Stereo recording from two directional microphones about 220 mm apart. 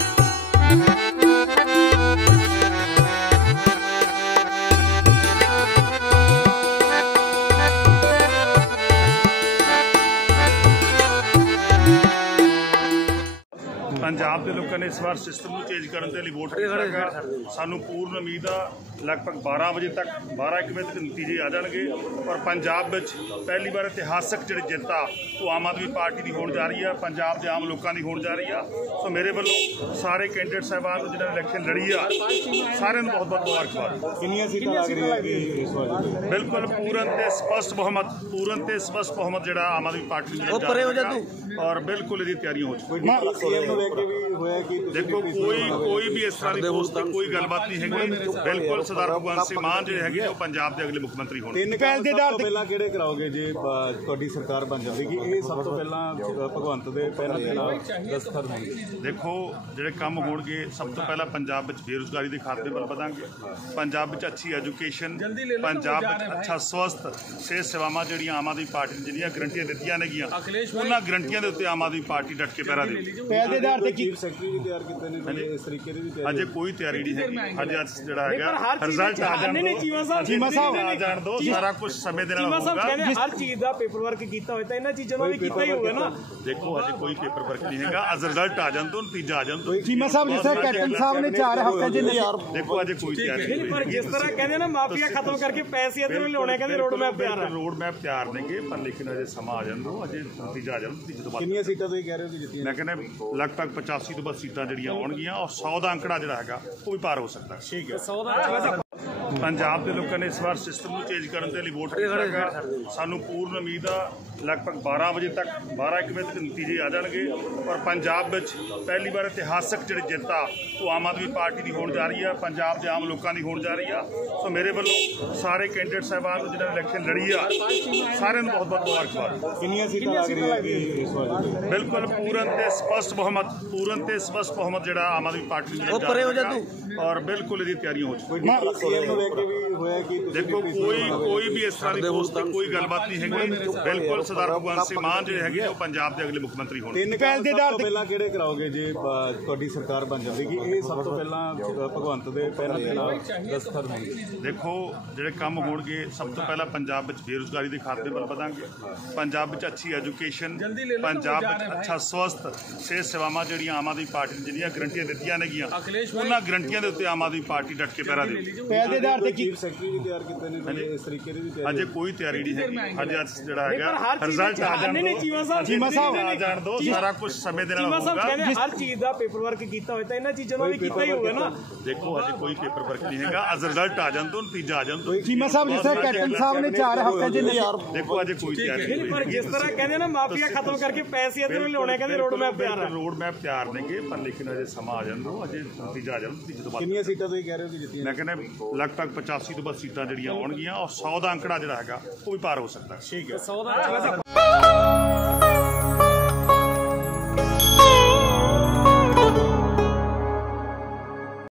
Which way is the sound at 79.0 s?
Centre (ahead or behind).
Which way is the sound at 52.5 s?
15° left (ahead or behind).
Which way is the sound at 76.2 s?
Centre (ahead or behind).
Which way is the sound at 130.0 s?
20° left (ahead or behind).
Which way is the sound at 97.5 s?
5° right (ahead or behind).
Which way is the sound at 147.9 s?
20° left (ahead or behind).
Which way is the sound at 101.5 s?
15° left (ahead or behind).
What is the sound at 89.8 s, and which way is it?
A man's voice, 30° right (ahead or behind).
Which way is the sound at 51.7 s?
40° right (ahead or behind).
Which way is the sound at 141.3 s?
Centre (ahead or behind).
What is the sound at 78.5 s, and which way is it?
A man's voice, 15° left (ahead or behind).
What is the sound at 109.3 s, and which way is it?
A man's voice, 10° right (ahead or behind).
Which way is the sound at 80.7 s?
Centre (ahead or behind).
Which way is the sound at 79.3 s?
15° left (ahead or behind).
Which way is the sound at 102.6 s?
5° right (ahead or behind).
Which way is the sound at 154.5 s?
5° right (ahead or behind).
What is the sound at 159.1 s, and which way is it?
A man's voice, 5° right (ahead or behind).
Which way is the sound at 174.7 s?
15° left (ahead or behind).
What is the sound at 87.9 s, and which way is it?
A man's voice, 5° right (ahead or behind).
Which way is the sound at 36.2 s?
10° right (ahead or behind).